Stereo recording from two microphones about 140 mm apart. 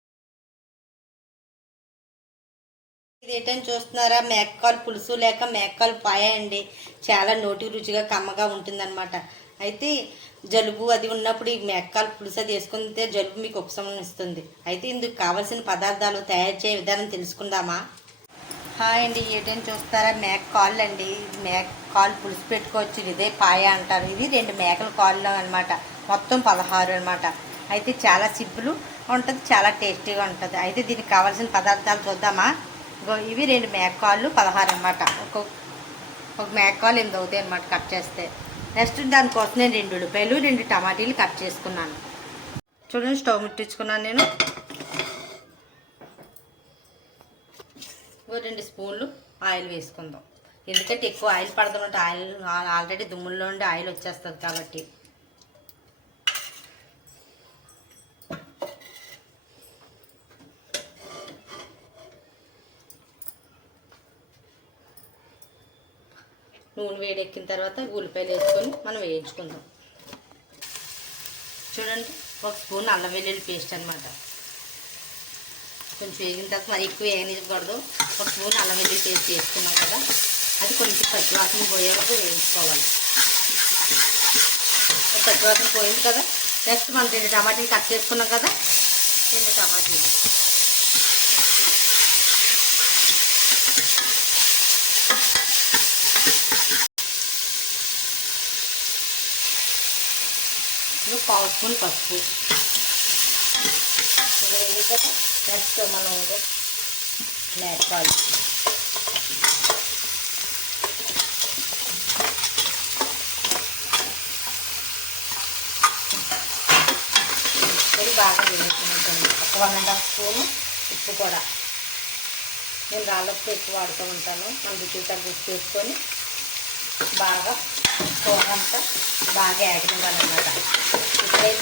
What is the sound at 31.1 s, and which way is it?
A woman's voice, 20° right (ahead or behind).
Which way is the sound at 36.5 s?
20° right (ahead or behind).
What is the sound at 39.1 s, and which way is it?
A woman's voice, 5° right (ahead or behind).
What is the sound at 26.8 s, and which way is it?
A woman's voice, 20° right (ahead or behind).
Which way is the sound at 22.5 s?
20° right (ahead or behind).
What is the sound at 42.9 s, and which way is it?
Speech, 10° left (ahead or behind).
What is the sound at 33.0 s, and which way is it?
A woman's voice, 15° right (ahead or behind).